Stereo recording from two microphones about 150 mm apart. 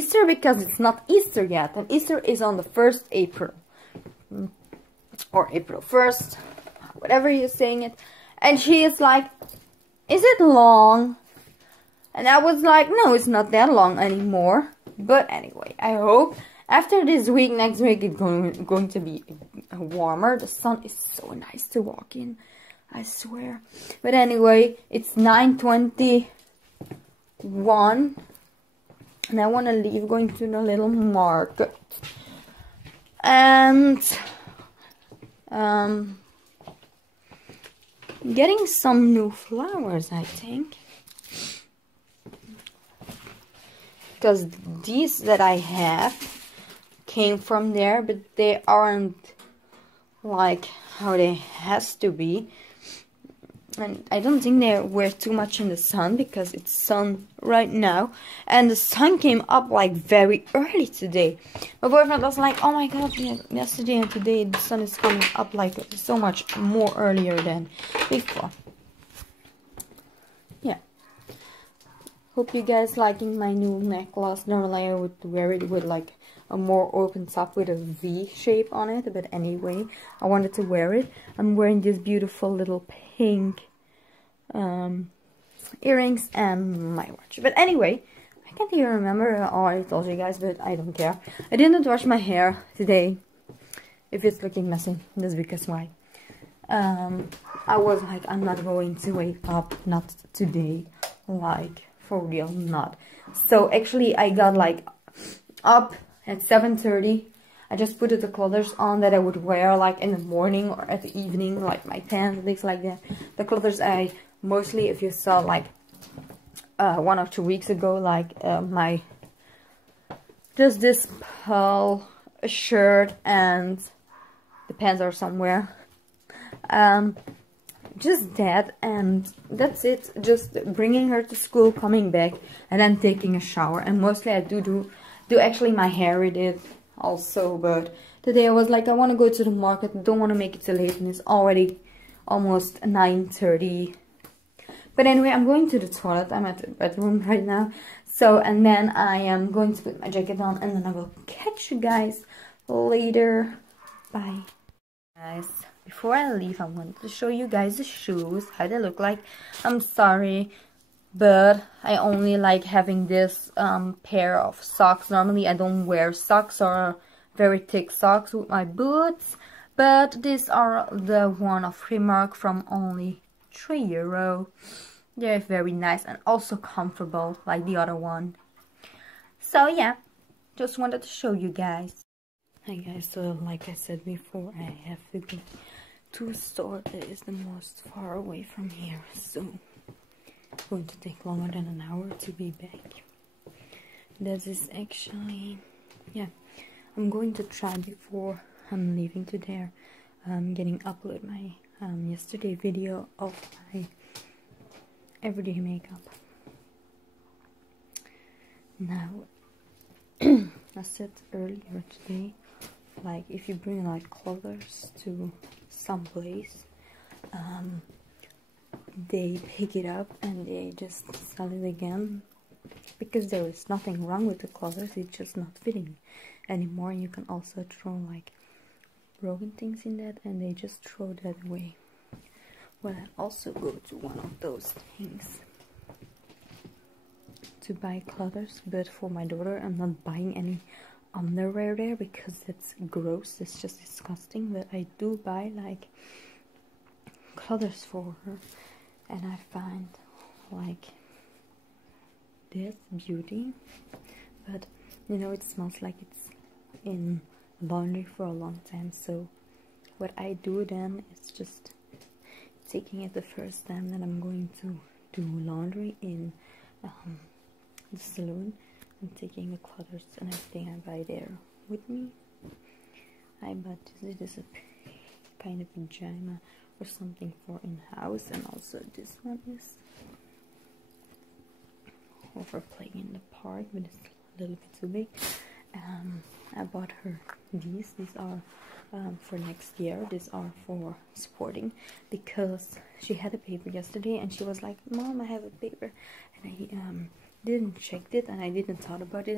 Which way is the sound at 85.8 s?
20° left (ahead or behind).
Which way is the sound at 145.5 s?
15° left (ahead or behind).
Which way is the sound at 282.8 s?
10° left (ahead or behind).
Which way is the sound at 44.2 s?
20° left (ahead or behind).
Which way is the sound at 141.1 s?
25° left (ahead or behind).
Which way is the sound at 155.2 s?
Centre (ahead or behind).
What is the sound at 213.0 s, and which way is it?
Speech, 10° left (ahead or behind).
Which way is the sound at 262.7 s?
10° left (ahead or behind).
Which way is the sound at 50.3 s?
15° left (ahead or behind).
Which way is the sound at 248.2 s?
10° left (ahead or behind).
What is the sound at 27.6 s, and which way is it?
Speech, 15° left (ahead or behind).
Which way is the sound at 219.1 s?
15° left (ahead or behind).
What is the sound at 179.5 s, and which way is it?
Speech, centre (ahead or behind).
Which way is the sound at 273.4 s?
5° left (ahead or behind).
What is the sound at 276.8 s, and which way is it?
Speech, 5° left (ahead or behind).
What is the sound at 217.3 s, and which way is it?
Dog, 25° left (ahead or behind).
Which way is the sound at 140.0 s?
10° left (ahead or behind).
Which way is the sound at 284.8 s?
5° left (ahead or behind).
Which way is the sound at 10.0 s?
Centre (ahead or behind).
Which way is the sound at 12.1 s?
10° left (ahead or behind).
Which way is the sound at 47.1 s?
20° left (ahead or behind).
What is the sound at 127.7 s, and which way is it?
A woman's voice, 15° left (ahead or behind).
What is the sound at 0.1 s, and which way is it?
Speech, 15° left (ahead or behind).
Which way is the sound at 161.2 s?
Centre (ahead or behind).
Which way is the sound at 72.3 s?
25° left (ahead or behind).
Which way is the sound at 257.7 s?
10° left (ahead or behind).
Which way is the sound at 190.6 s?
20° left (ahead or behind).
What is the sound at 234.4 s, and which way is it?
Speech, centre (ahead or behind).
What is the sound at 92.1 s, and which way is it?
A woman's voice, 10° left (ahead or behind).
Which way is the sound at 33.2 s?
15° left (ahead or behind).